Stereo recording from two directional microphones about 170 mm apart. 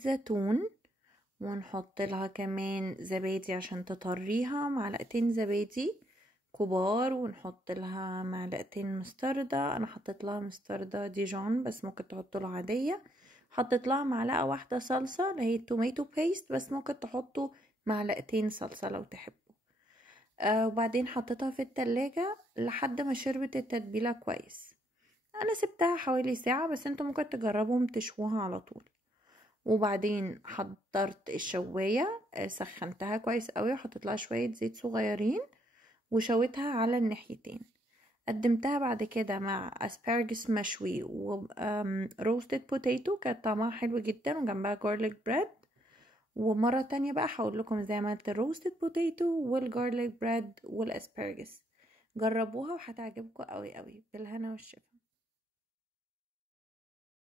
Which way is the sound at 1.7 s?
25° right (ahead or behind).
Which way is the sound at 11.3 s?
30° right (ahead or behind).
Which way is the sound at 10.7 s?
10° right (ahead or behind).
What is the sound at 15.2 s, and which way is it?
Speech, 50° right (ahead or behind).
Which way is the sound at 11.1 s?
50° right (ahead or behind).